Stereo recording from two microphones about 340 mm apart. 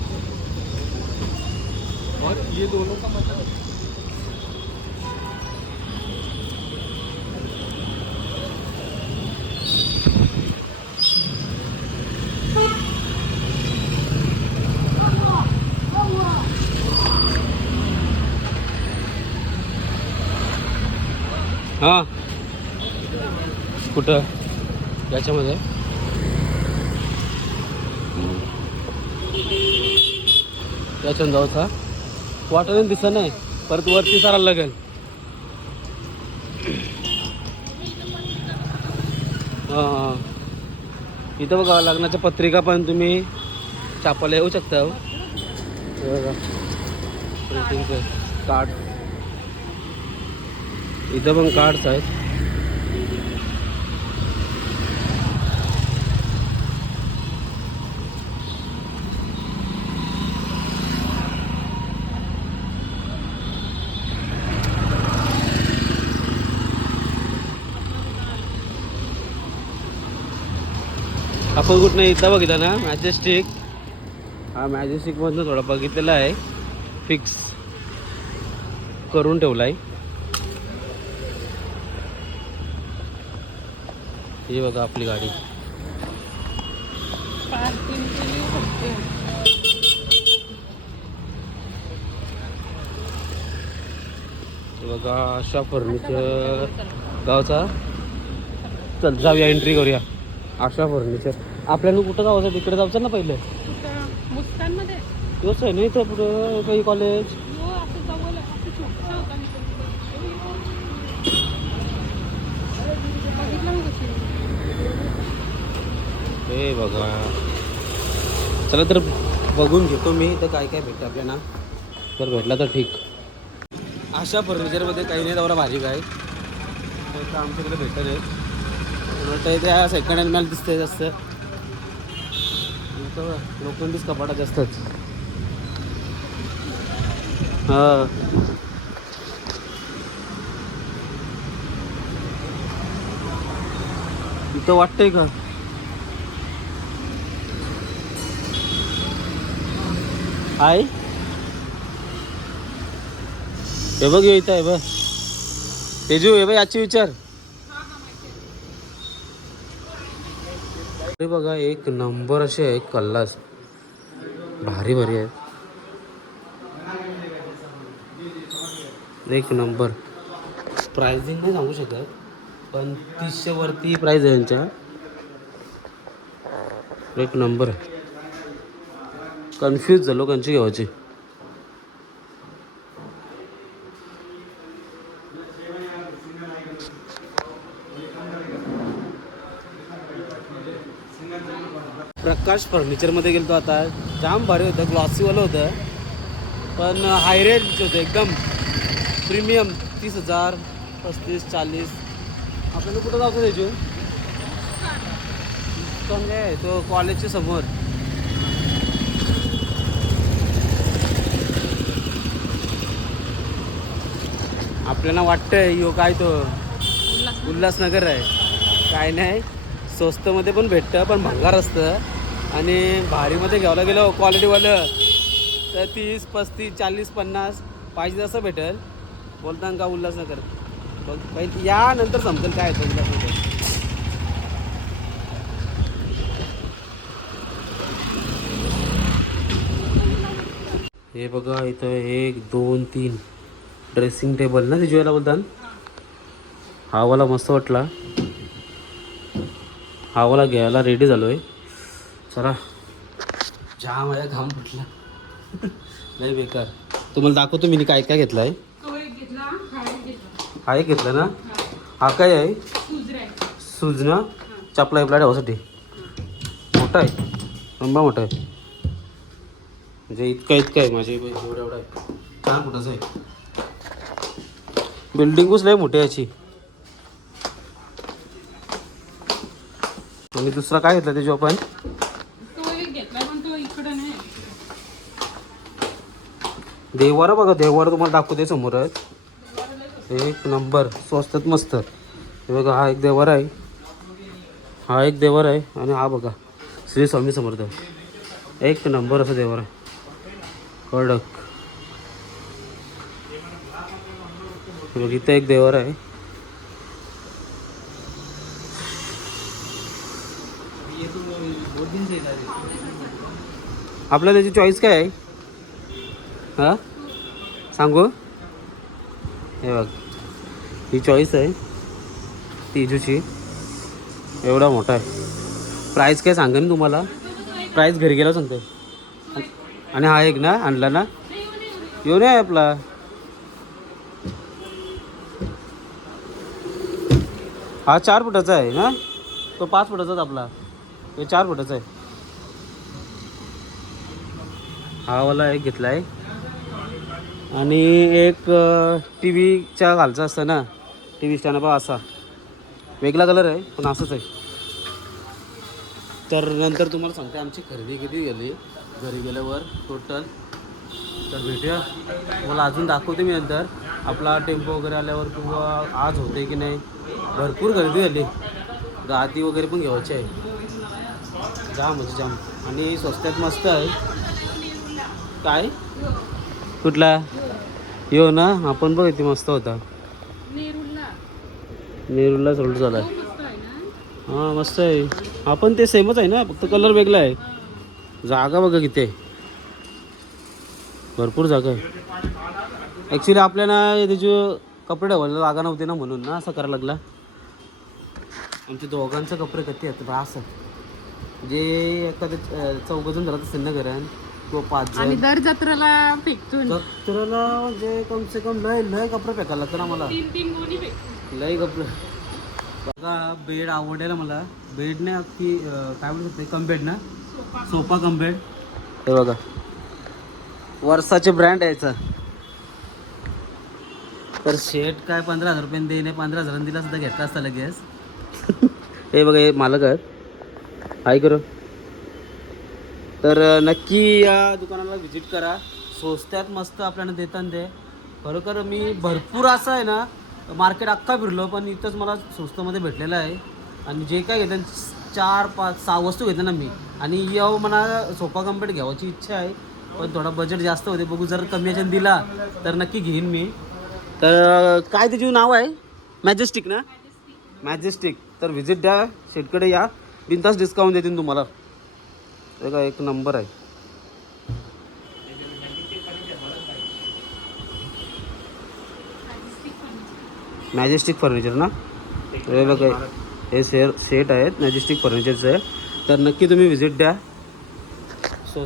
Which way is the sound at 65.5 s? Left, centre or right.
Left.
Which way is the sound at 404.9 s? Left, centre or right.
Centre.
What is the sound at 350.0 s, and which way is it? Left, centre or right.
Speech, centre.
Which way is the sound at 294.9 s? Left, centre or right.
Centre.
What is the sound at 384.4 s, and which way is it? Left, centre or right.
Speech, centre.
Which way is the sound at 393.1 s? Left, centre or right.
Centre.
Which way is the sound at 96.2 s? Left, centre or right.
Centre.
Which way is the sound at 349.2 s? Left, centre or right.
Right.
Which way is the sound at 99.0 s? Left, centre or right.
Centre.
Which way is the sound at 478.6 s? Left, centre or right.
Centre.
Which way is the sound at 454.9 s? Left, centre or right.
Centre.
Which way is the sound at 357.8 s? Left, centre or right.
Centre.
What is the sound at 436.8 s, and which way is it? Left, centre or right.
Speech, centre.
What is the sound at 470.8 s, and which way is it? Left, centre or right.
Speech, centre.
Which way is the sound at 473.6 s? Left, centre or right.
Centre.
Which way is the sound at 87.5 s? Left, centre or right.
Centre.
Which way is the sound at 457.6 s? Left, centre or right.
Centre.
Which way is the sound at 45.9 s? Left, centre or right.
Centre.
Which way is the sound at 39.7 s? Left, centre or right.
Centre.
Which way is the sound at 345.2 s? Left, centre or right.
Left.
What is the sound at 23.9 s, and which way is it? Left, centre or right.
Speech, centre.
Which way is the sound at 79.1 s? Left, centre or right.
Centre.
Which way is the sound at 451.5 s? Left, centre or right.
Centre.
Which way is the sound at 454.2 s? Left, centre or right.
Centre.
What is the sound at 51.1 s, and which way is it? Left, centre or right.
Speech, centre.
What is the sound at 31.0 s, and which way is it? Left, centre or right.
Speech, centre.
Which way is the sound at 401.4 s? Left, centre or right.
Centre.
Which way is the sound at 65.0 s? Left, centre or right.
Centre.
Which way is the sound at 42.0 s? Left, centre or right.
Centre.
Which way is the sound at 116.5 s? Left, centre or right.
Centre.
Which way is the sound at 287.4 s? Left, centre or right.
Centre.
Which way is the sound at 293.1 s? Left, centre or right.
Centre.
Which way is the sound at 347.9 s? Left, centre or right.
Centre.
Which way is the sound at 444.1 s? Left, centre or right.
Centre.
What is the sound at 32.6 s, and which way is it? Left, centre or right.
Speech, centre.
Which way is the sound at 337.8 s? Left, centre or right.
Centre.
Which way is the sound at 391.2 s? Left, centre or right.
Centre.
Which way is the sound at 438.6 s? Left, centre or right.
Centre.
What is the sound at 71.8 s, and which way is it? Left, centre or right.
Speech, centre.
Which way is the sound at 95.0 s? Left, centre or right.
Centre.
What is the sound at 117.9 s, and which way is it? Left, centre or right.
Vehicle, centre.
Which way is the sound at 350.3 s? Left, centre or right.
Centre.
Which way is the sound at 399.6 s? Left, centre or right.
Centre.